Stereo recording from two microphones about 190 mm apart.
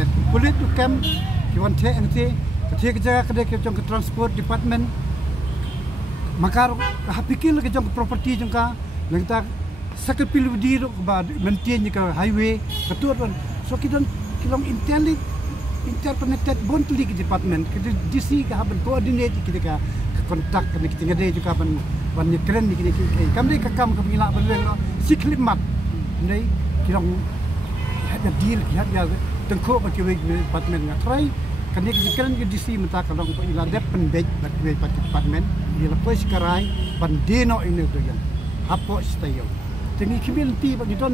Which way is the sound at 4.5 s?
Centre (ahead or behind).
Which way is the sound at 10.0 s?
Centre (ahead or behind).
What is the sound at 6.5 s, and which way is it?
Speech, centre (ahead or behind).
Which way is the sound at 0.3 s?
10° right (ahead or behind).